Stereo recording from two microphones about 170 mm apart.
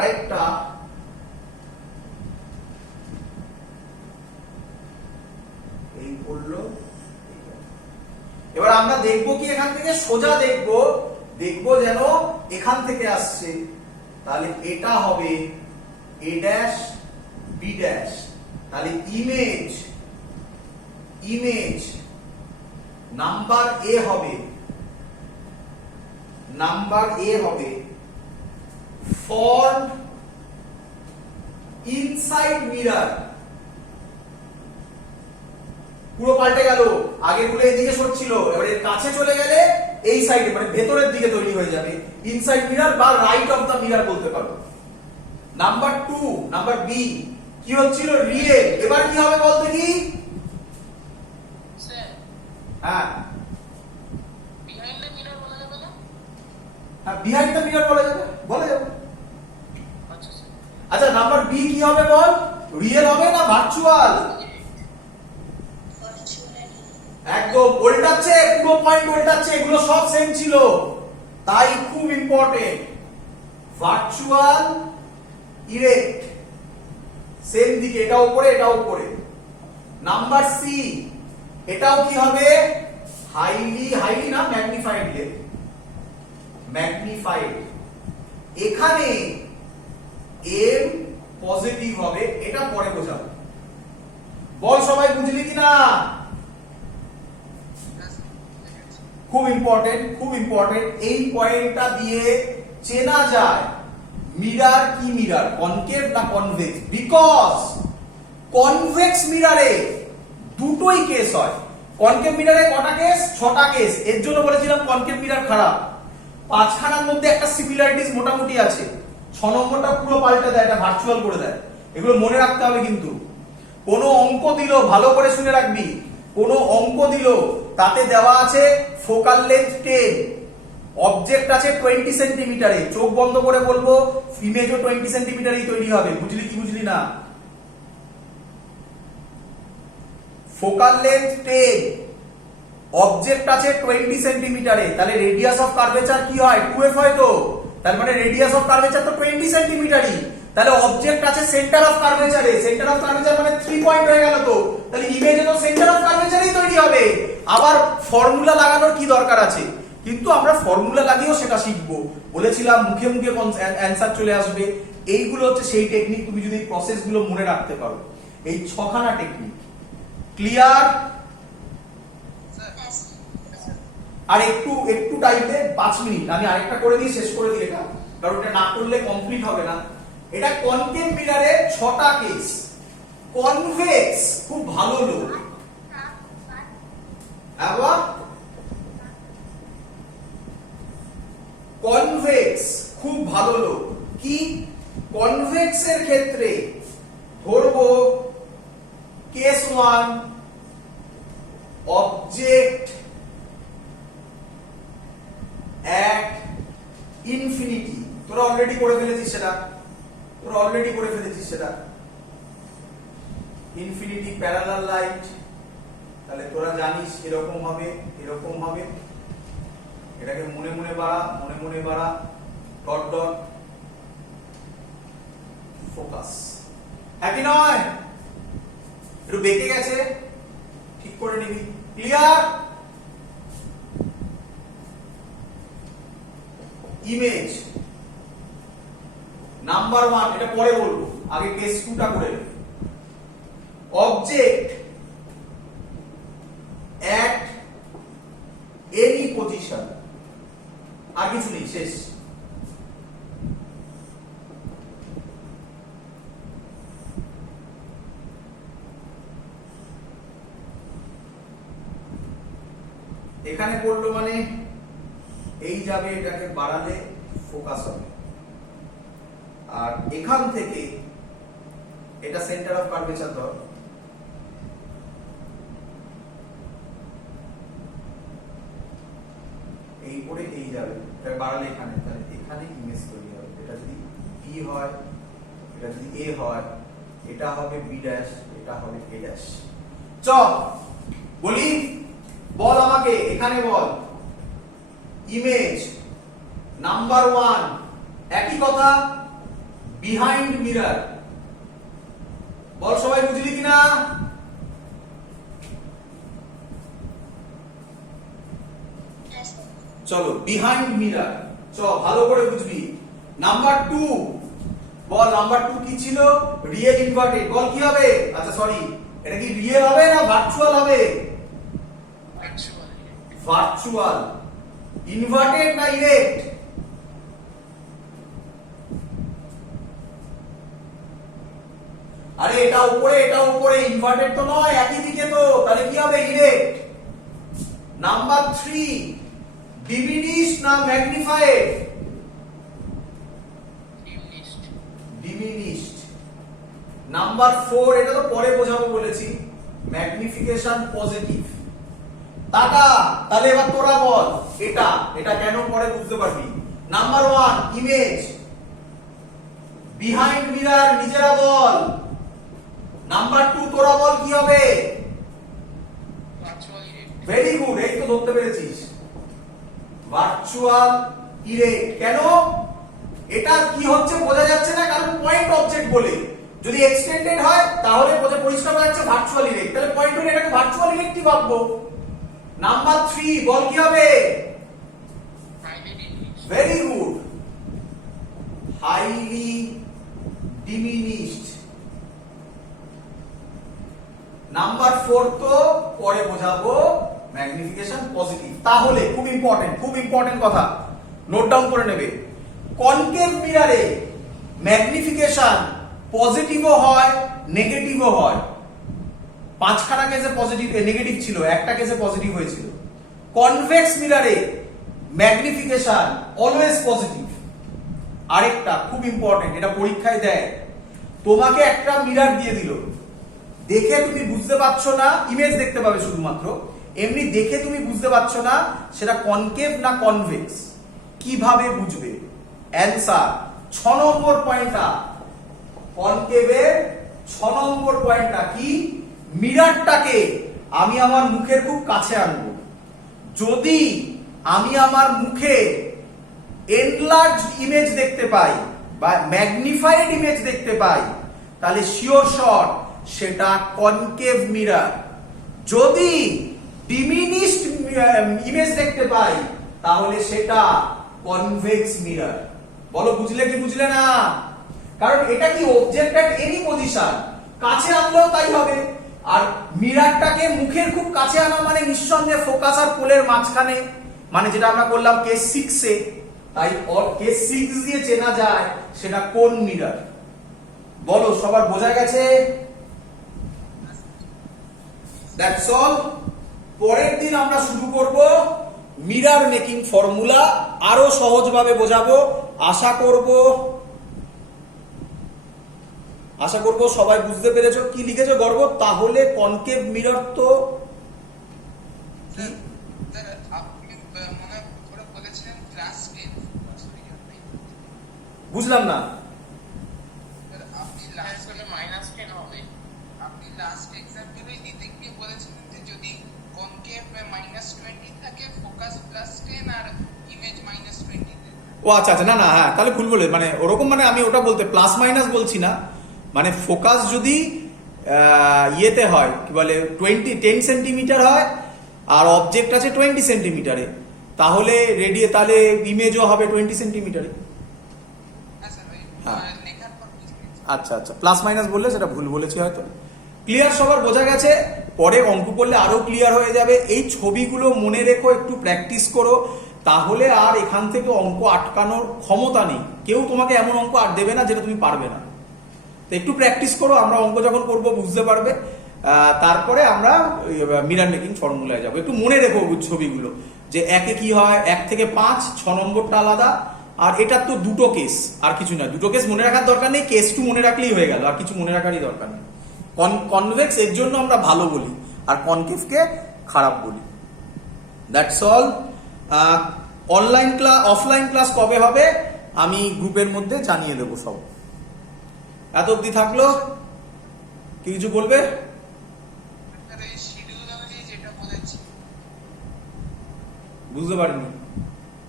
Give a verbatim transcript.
আরেকটা এই পড়লো। এবার আমরা দেখবো কি এখান থেকে সোজা দেখবো দেখবো যেন এখান থেকে আসছে, তাহলে এটা হবে এ ড্যাশ বি ড্যাশ, তাহলে ইমেজ ইমেজ নাম্বার এ হবে নাম্বার এ হবে formed inside mirror। পুরো পাল্টে গেল, আগে গুলো এদিকে সরছিল, এবার এর কাছে চলে গেলে এই সাইডে মানে ভেতরের দিকে তৈরি হয়ে যাবে, ইনসাইড মিরর বা রাইট অফ দা মিরর বলতে পারো। নাম্বার টু নাম্বার বি কি হচ্ছিল রিয়েল, এবার কি হবে বলতে কি হ্যাঁ বিহাইন্ড দ্য মিরর বলা যাবে না? হ্যাঁ বিহাইন্ড দ্য মিরর বলা যাবে বলা যাবে। আচ্ছা আচ্ছা নাম্বার বি কি হবে বল, রিয়েল হবে না ভার্চুয়াল? একদম উল্টাচ্ছে, পুরো পয়েন্ট উল্টাচ্ছে, এগুলো সব সেম ছিল তাই খুব ইম্পর্টেন্ট। ভার্চুয়াল ইরেক্ট সেম দিকে, এটা উপরে এটা উপরে। নাম্বার সি এটাও কি হবে হাইলি হাইলি না ম্যাগনিফাইড লেন্স ম্যাগনিফাইড, এখানে এম পজিটিভ হবে, এটা পরে বোঝাবো। বল সবাই বুঝলি কিনা? খুব ইম্পর্টেন্ট খুব ইম্পর্টেন্ট এই পয়েন্টটা দিয়ে চেনা যায় মিরর কি মিরর, কনকেভ না কনভেক্স। বিকজ কনভেক্স মিররে দুটোই কেস হয়। কনকেভ মিররে কটা কেস? ছটা কেস। এর জন্য বলেছিলাম কনকেভ মিরর খারাপ। পাঁচখানার মধ্যে একটা সিমিলারিটিস মোটামুটি আছে, ছ নম্বরটা পুরো পাল্টে দেয়, এটা ভার্চুয়াল করে দেয়। এগুলো মনে রাখতে হবে কিন্তু। কোনো অঙ্ক দিল ভালো করে শুনে রাখবি, কোনো অঙ্ক দিল তাতে দেওয়া আছে ফোকাল লেন্থ টেন, অবজেক্ট আছে টোয়েন্টি সেন্টিমিটারে, চোখ বন্ধ করে বলবো ইমেজও টোয়েন্টি সেন্টিমিটারেই তৈরি হবে। বুঝলি কি বুঝলি না? ফোকাল লেন্থ টেন, অবজেক্ট আছে টোয়েন্টি সেন্টিমিটারে, তাহলে রেডিয়াস অফ কার্ভেচার কি হয় টু এফ হয় তো, তার মানে রেডিয়াস অফ কার্ভেচার তো টোয়েন্টি সেন্টিমিটারই, তাহলে অবজেক্ট আছে centre of কার্ভেচারে, centre of curvature মানে থ্রি পয়েন্ট হয়ে গেল তো, তাহলে ইমেজে তো সেন্টার অফ কার্ভেচারই তৈরি হবে। আবার ফর্মুলা লাগানোর কি দরকার আছে? কিন্তু আমরা ফর্মুলা লাগিয়েও সেটা শিখবো, বলেছিলাম মুখে মুখে অ্যান্সার চলে আসবে। এইগুলো হচ্ছে সেই টেকনিক, তুমি যদি প্রসেস গুলো মনে রাখতে পারো। এই ছখানা টেকনিক ক্লিয়ার? আর একটু একটু টাইম দে, পাঁচ মিনিট আমি আরেকটা করে দিই, শেষ করে দিই এটা, কারণ এটা না করলে কমপ্লিট হবে না। এটা কনকেভ মিররের ছটা কেস। কনভেক্স খুব ভালো লোক, আবার কনভেক্স খুব ভালো লোক। কি কনভেক্স এর ক্ষেত্রে ধরবো case one, object at infinity. তোরা অলরেডি করে ফেলেছিস সেটা, তোরা অলরেডি করে ফেলেছিস সেটা। ইনফিনিটি প্যারালাল লাইট, তাহলে তোরা জানিস এরকম হবে, এরকম হবে। এটাকে মনে মনে বাড়া, মনে মনে বাড়া, ডট ডট ফোকাস। একই নয়, একটু বেঁকে গেছে, ঠিক করে নিবি। ক্লিয়ার? ইমেজ নাম্বার ওয়ান, এটা পরে বলবো, আগে কেস টুটা করে নে। অবজেক্ট অ্যাট এনি পজিশন, আর কিছু নেই, শেষ। এখানে পড়লো মানে এই যাবে, এটাকে বাড়ালে ফোকাস হবে, আর এখান থেকে এটা সেন্টার অফ কার্ভেচার ধর, এই পরে এই যাবে, এটা বাড়ালে এখানে, তাহলে এখানে ইমেজ তৈরি হবে। এটা যদি বি হয়, এটা যদি এ হয়, এটা হবে বি ড্যাশ, এটা হবে এ ড্যাশ। চ বলি, বল আমাকে, এখানে বল ইমেজ নাম্বার ওয়ান, একই কথা বিহাইন্ড মিরর। বল সবাই বুঝলি কিনা? চলো বিহাইন্ড মিরার, চলো ভালো করে বুঝবি। নাম্বার টু বল, নাম্বার টু কি ছিল? Real inverted. বল কি হবে? আচ্ছা সরি, এটা কি রিয়েল হবে না ভার্চুয়াল হবে? ভার্চুয়াল। ইনভার্টেড না ইরেক্ট? আরে এটা উপরে এটা উপরে, ইনভার্টেড তো নয়, একই দিকে তো, তাহলে কি হবে? ইরেক্ট। নাম্বার থ্রি ডিমিনিশড না ম্যাগনিফাইড? ডিমিনিশড। নাম্বার ফোর, এটা তো পরে বোঝাবো বলেছি, ম্যাগনিফিকেশন পজিটিভ। টাটা। তাহলে এবার তোরা বল এটা এটা কেন পরে বুঝতে পারবি। Number one image, behind mirror, নিজেরা বল। নাম্বার টু তোরা বল কি হবে? ভেরি গুড, এই তো ধরতে পেরেছিস, ভার্চুয়াল ইরেক্ট। কেন? এটা কি হচ্ছে বোঝা যাচ্ছে না, কারণ পয়েন্ট অবজেক্ট বলে। যদি এক্সটেন্ডেড হয় তাহলে বোঝা পরিষ্কার হয়ে যাচ্ছে ভার্চুয়াল ইরেক্ট, তাহলে পয়েন্ট বলে এটাকে ভার্চুয়াল ইরেক্টই ভাববো। নাম্বার থ্রি বল কি হবে? Very good, highly diminished. Number four তো পরে বোঝাবো, ম্যাগনিফিকেশন পজিটিভ। তাহলে খুব ইম্পর্টেন্ট, খুব ইম্পর্টেন্ট কথা, নোট ডাউন করে নেবে। কনকেভ মিরারে ম্যাগনিফিকেশন পজিটিভও হয় নেগেটিভও হয়। পাঁচখানা কেসে পজিটিভ নেগেটিভ ছিল, একটা কেসে পজিটিভ হয়েছিল। Convex মিরারে magnification always positive. আরেকটা খুব ইম্পর্টেন্ট, এটা পরীক্ষায় দেয়, তোমাকে একটা মিরার দিয়ে দিল, দেখে তুমি বুঝতে পারছো না, ইমেজ দেখতে পাবে শুধুমাত্র, এমনি দেখে তুমি বুঝতে পারছো না সেটা কনকেভ না কনভেক্স, কিভাবে বুঝবে? অ্যান্সার ছ নম্বর পয়েন্টটা, কনকেভের ছ নম্বর পয়েন্টটা কি? মিরারটাকে আমি আমার মুখের খুব কাছে আনবো। যদি আমি আমার মুখে এনলার্জ ইমেজ দেখতে পাই বা ম্যাগনিফাইড ইমেজ দেখতে পাই, তাহলে শিওর শট সেটা কনকেভ মিরার। যদি ডিমিনিশড ইমেজ দেখতে পাই তাহলে সেটা কনভেক্স মিরার। বলো বুঝলে কি বুঝলে না? কারণ এটা কি অবজেক্ট এট এনি পজিশন, কাছে আনলেও তাই হবে। আর মিরারটাকে মুখের খুব কাছে আনা মানে নিঃসন্দেহে ফোকাস আর পোলের মাঝখানে, মানে যেটা আমরা করলাম কেস সিক্স এ, তাই কেস সিক্স দিয়ে চেনা যায় সেটা কোন মিরার। বলো সবার বোঝা গেছে? That's all. পরের দিন আমরা শুরু করব মিরার মেকিং ফর্মুলা, আরো সহজভাবে বোঝাবো। আশা করব আশা করব সবাই বুঝতে পেরেছো। কি লিখেছো গর্ব? তাহলে কনকেভ মিরার তো বুঝলাম না। ও আচ্ছা আচ্ছা, না না, হ্যাঁ তাহলে ভুল বলে, মানে ওরকম, মানে আমি ওটা বলতে প্লাস মাইনাস বলছি না, মানে ফোকাস যদি ইয়েতে হয় কি বলে টোয়েন্টি টেন সেন্টিমিটার হয় আর অবজেক্ট আছে টোয়েন্টি সেন্টিমিটারে, তাহলে রেডিয়ে তাহলে ইমেজও হবে টোয়েন্টি সেন্টিমিটারে। হ্যাঁ আচ্ছা আচ্ছা, প্লাস মাইনাস বললে সেটা ভুল বলেছি হয়তো। ক্লিয়ার? সবার বোঝা গেছে? পরে অঙ্ক করলে আরো ক্লিয়ার হয়ে যাবে। এই ছবিগুলো মনে রেখো, একটু প্র্যাকটিস করো, তাহলে আর এখান থেকে অঙ্ক আটকানোর ক্ষমতা নেই। কেউ তোমাকে এমন অঙ্ক আর দেবে না যেটা তুমি পারবে না। তো একটু প্র্যাকটিস করো, আমরা অঙ্ক যখন করবো বুঝতে পারবে। তারপরে আমরা মিরার মেকিং ফর্মুলায় যাবো। একটু মনে রেখো ছবিগুলো, যে একে কি হয়, এক থেকে পাঁচ, ছ নম্বরটা আলাদা, আর এটার তো দুটো কেস, আর কিছু না। দুটো কেস মনে রাখার দরকার নেই, কেস টু মনে রাখলেই হয়ে গেল, আর কিছু মনে রাখারই দরকার নেই। কনভেক্স এর জন্য আমরা ভালো বলি আর কনকেভকে খারাপ বলি। That's all. Online class offline class কবে হবে আমি গ্রুপের মধ্যে জানিয়ে দেবো সব। এত অব্দি থাকলো, কিছু বলবে? বুঝতে পারিনি।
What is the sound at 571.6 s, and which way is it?
A man's voice, 40° right (ahead or behind).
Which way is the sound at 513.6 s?
75° right (ahead or behind).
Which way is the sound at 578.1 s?
30° right (ahead or behind).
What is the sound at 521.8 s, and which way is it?
A man's voice, 45° right (ahead or behind).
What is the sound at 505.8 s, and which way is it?
Vehicle, 75° right (ahead or behind).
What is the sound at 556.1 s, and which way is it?
Speech, 45° right (ahead or behind).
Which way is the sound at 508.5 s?
20° right (ahead or behind).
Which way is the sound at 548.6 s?
45° right (ahead or behind).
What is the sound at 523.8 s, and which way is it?
A man's voice, 40° right (ahead or behind).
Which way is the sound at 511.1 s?
75° right (ahead or behind).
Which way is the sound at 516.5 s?
75° right (ahead or behind).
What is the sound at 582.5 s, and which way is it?
A man's voice, 30° right (ahead or behind).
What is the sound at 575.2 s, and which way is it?
A man's voice, 20° right (ahead or behind).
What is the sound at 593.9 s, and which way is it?
A man's voice, 45° right (ahead or behind).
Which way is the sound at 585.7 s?
40° right (ahead or behind).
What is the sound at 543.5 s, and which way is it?
A man's voice, 45° right (ahead or behind).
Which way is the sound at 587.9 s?
45° right (ahead or behind).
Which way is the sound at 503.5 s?
75° right (ahead or behind).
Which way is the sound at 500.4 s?
45° right (ahead or behind).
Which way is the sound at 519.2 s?
75° right (ahead or behind).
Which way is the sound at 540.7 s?
25° right (ahead or behind).